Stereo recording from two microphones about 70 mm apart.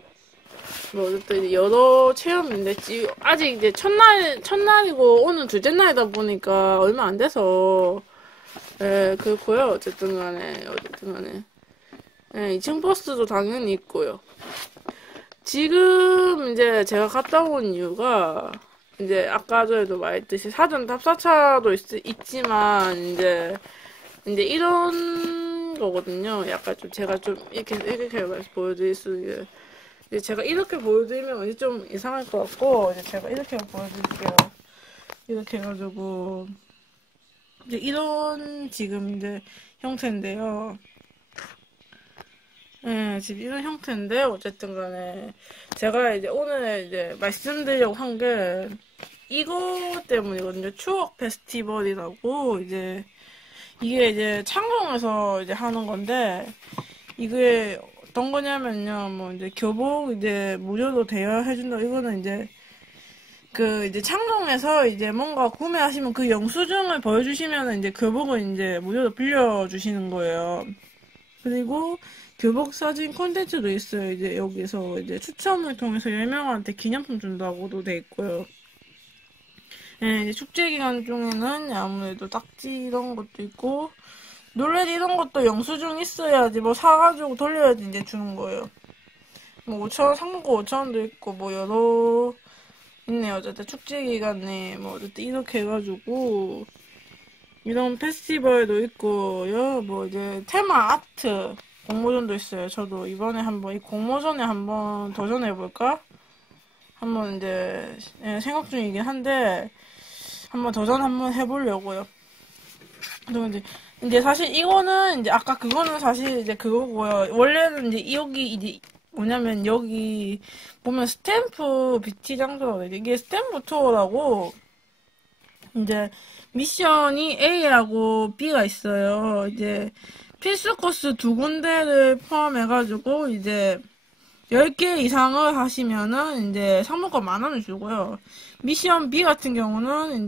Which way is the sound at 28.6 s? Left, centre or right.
Centre.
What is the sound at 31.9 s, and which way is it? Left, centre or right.
Speech, centre.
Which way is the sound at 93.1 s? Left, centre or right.
Centre.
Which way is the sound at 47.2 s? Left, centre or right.
Left.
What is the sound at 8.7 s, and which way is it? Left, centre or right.
Speech, centre.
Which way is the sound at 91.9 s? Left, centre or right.
Centre.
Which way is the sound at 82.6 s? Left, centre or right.
Right.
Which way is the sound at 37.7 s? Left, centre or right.
Centre.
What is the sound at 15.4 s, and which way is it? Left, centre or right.
Speech, centre.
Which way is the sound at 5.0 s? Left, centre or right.
Right.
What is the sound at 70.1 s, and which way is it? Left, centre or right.
Speech, centre.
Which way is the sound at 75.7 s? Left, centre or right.
Right.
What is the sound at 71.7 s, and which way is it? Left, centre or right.
Speech, right.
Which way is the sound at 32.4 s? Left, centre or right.
Left.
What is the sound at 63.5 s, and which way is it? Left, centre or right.
Speech, right.